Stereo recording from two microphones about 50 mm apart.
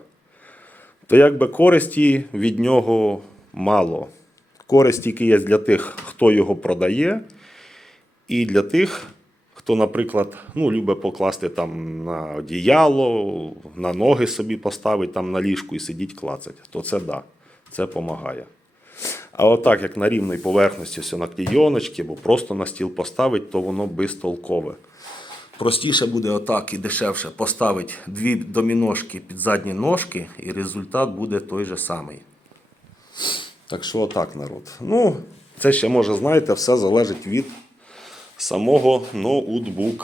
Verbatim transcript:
то якби користі від нього мало. Користь тільки є для тих, хто його продає, і для тих, хто, наприклад, ну, любить покласти там на одіяло, на ноги собі поставити, там на ліжку і сидіть клацать, то це да, це допомагає. А отак, як на рівній поверхності, все на клійоночки, або просто на стіл поставити, то воно безтолкове. Простіше буде отак і дешевше поставити дві доміношки під задні ножки, і результат буде той же самий. Так що отак, народ. Ну, це ще, може, знаєте, все залежить від самого ноутбука.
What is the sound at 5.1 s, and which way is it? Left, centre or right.
Speech, left.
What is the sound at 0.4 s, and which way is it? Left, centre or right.
Speech, left.